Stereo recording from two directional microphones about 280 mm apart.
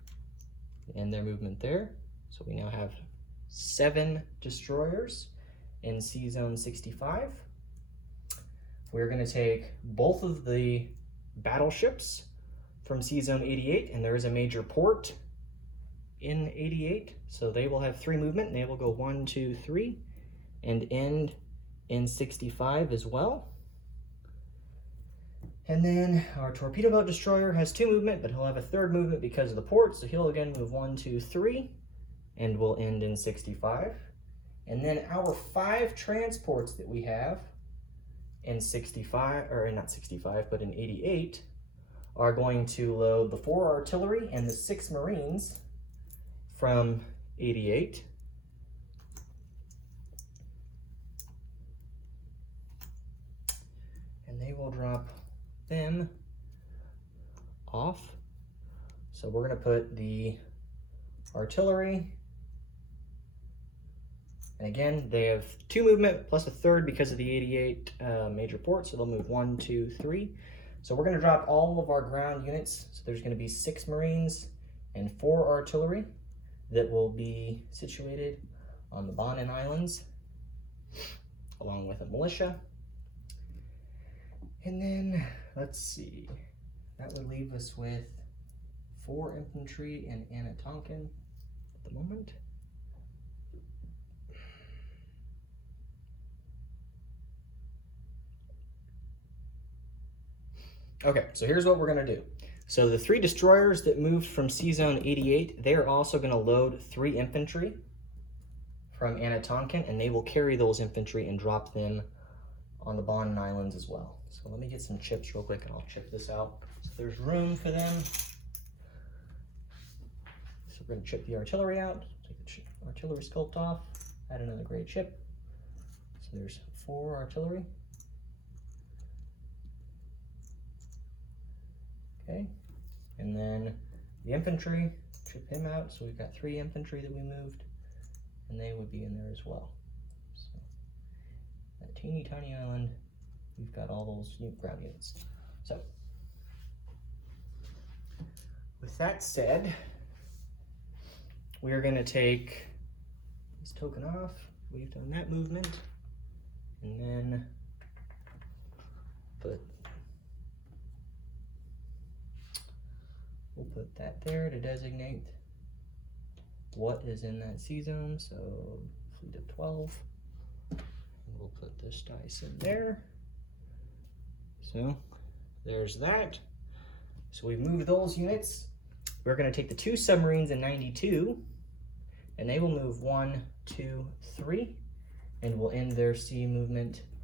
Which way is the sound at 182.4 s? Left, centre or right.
Left.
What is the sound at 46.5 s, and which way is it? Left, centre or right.
Speech, left.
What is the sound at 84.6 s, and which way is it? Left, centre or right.
Speech, left.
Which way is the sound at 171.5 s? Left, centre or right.
Left.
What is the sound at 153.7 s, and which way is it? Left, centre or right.
Speech, left.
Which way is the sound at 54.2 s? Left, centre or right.
Left.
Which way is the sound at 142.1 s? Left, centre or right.
Left.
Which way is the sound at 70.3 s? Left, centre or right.
Left.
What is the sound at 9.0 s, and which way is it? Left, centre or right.
Speech, left.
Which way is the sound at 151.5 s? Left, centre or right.
Left.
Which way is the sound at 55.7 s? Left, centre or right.
Left.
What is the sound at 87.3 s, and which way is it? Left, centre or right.
Speech, left.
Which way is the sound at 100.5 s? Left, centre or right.
Left.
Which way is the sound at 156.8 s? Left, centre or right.
Left.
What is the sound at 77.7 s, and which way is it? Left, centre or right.
Speech, left.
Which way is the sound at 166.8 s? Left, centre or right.
Left.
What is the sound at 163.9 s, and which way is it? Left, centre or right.
Speech, left.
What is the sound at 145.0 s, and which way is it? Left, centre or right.
Speech, left.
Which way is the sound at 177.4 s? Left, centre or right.
Left.